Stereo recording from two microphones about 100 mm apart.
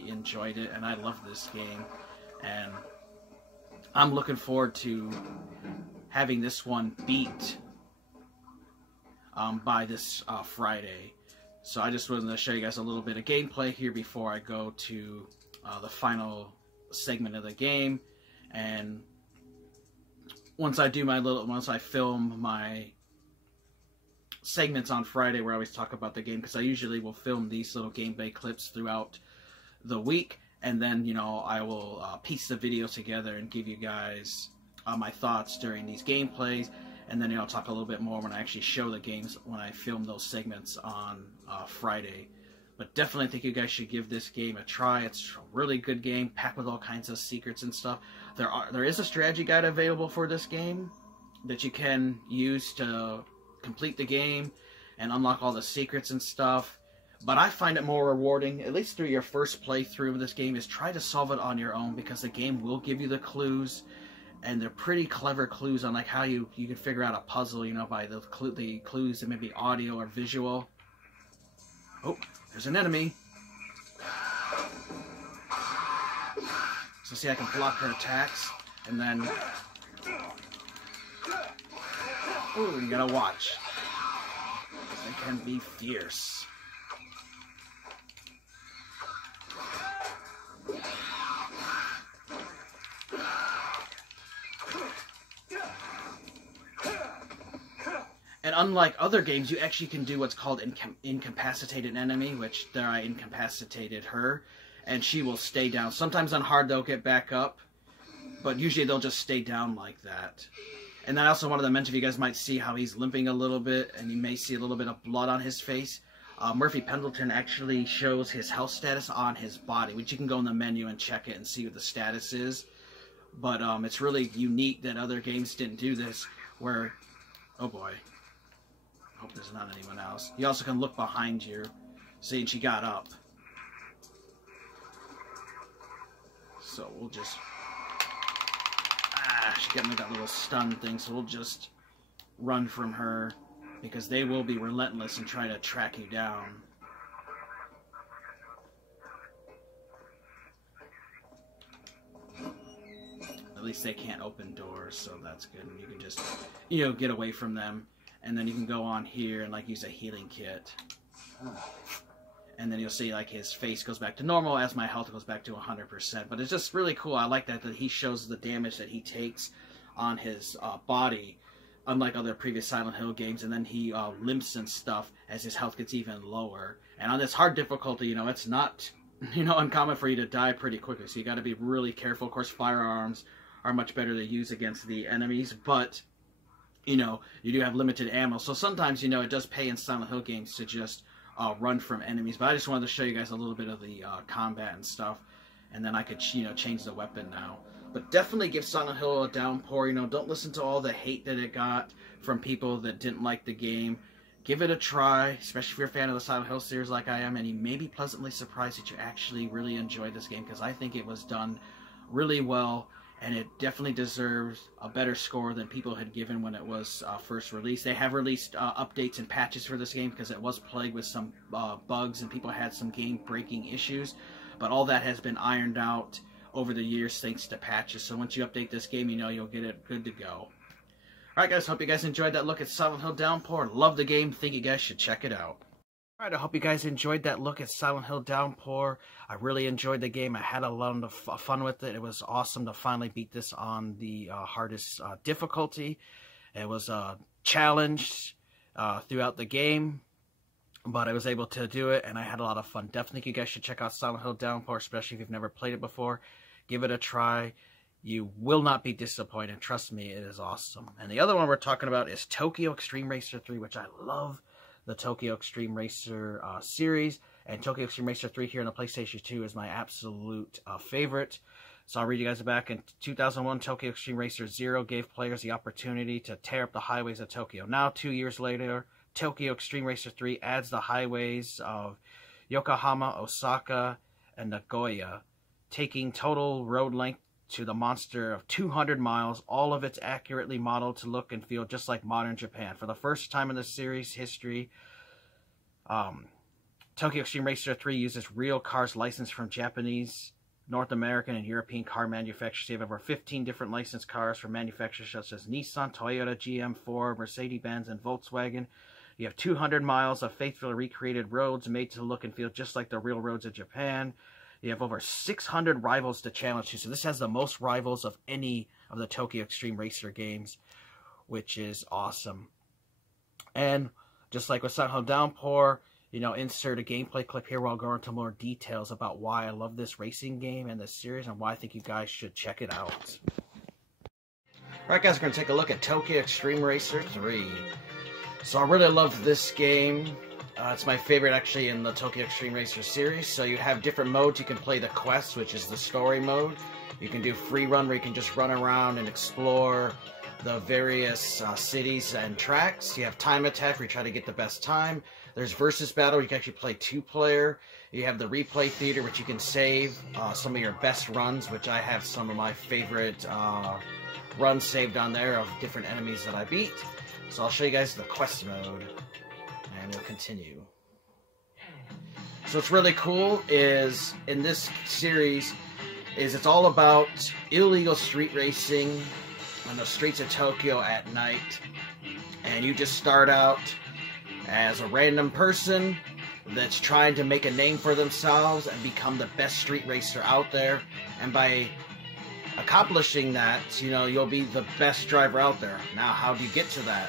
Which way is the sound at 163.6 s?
45° right (ahead or behind).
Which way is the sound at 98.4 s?
40° right (ahead or behind).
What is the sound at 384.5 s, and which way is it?
Speech, 40° right (ahead or behind).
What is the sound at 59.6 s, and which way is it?
Speech, 45° right (ahead or behind).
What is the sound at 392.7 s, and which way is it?
Speech, 40° right (ahead or behind).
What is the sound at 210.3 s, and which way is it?
Speech, 45° right (ahead or behind).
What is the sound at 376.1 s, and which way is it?
Speech, 40° right (ahead or behind).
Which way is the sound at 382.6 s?
35° right (ahead or behind).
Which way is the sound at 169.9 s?
45° right (ahead or behind).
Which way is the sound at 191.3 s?
45° right (ahead or behind).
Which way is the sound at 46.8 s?
45° right (ahead or behind).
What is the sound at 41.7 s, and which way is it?
Speech, 40° right (ahead or behind).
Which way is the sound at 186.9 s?
40° right (ahead or behind).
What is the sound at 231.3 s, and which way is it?
Speech, 45° right (ahead or behind).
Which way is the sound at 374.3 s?
40° right (ahead or behind).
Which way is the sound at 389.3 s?
40° right (ahead or behind).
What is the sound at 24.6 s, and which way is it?
Speech, 45° right (ahead or behind).